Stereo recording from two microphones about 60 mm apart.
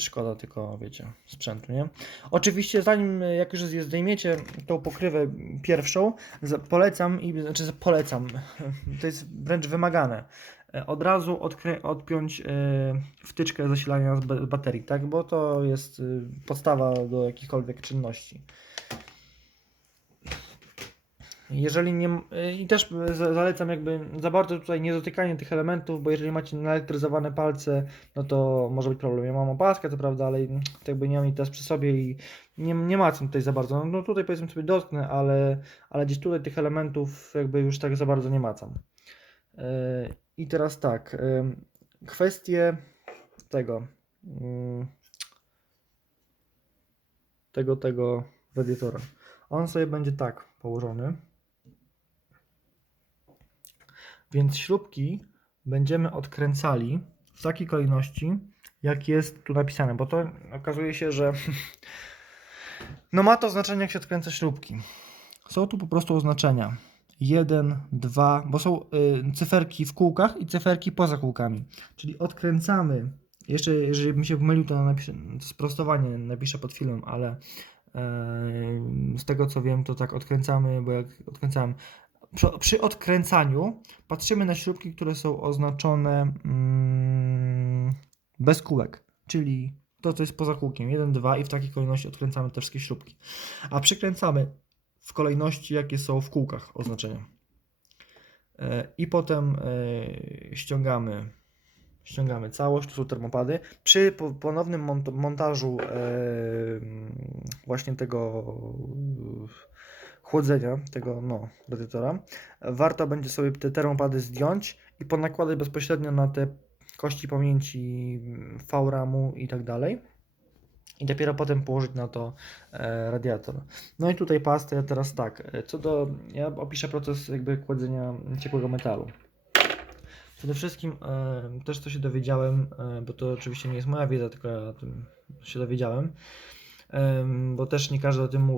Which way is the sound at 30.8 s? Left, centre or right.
Centre.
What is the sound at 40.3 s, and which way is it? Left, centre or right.
Speech, right.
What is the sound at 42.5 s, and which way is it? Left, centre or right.
Speech, right.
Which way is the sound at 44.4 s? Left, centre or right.
Centre.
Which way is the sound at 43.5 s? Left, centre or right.
Right.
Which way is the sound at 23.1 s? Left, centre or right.
Right.